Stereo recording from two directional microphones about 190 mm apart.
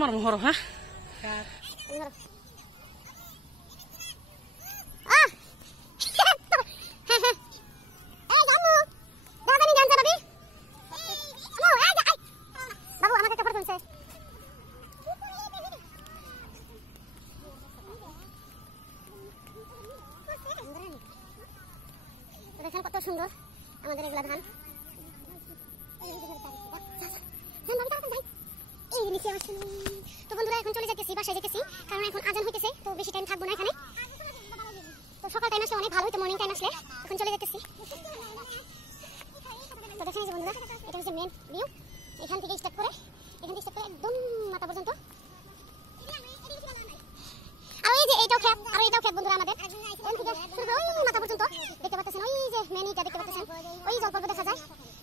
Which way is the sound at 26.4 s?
25° right (ahead or behind).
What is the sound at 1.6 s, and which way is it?
Children playing, 35° left (ahead or behind).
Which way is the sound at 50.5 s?
15° right (ahead or behind).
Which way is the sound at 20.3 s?
40° left (ahead or behind).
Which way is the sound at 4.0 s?
35° left (ahead or behind).